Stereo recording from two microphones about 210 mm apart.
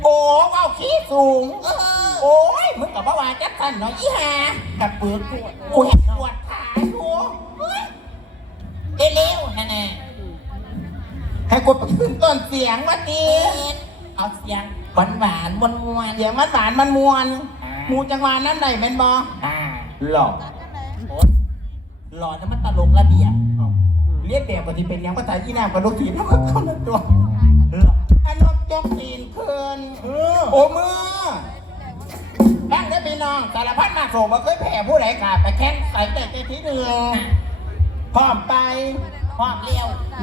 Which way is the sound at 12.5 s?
30° right (ahead or behind).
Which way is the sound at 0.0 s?
25° right (ahead or behind).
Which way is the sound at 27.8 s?
30° right (ahead or behind).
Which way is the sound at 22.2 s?
25° right (ahead or behind).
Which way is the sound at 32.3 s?
25° right (ahead or behind).